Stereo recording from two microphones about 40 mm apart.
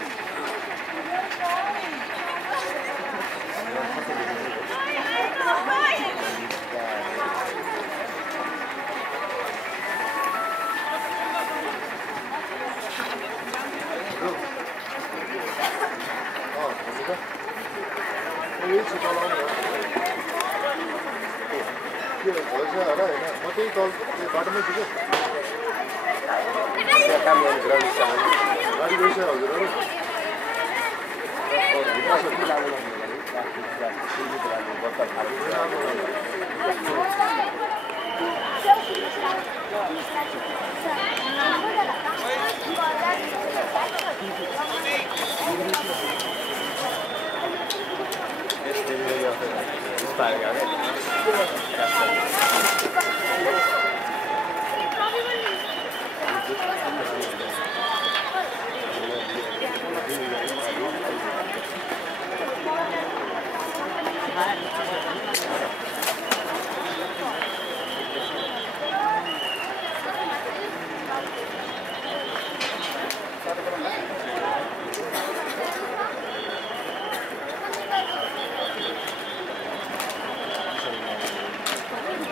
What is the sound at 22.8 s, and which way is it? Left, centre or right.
Speech, centre.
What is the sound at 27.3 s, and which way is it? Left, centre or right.
Speech, left.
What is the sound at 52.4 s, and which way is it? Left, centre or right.
Bird, left.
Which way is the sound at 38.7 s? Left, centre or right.
Centre.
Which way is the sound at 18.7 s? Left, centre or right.
Left.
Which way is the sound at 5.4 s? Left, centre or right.
Centre.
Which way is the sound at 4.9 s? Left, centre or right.
Centre.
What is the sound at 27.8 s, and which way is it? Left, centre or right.
Speech, left.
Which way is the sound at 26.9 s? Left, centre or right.
Left.